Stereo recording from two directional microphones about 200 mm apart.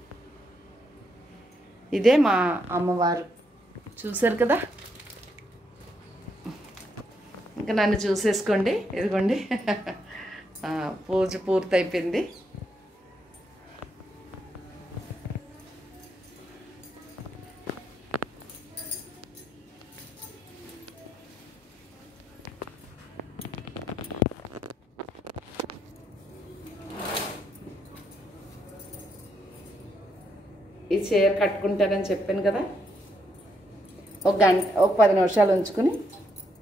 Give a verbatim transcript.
ఇదే మా అమ్మవారు, చూసారు కదా. ఇంకా నన్ను చూసేసుకోండి, ఇదిగోండి పూజ పూర్తయిపోయింది. ఈ చీర కట్టుకుంటానని చెప్పాను కదా, ఒక గంట ఒక పది నిమిషాలు ఉంచుకుని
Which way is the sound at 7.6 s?
Centre (ahead or behind).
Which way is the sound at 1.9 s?
Centre (ahead or behind).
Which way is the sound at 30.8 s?
Centre (ahead or behind).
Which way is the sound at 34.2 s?
15° left (ahead or behind).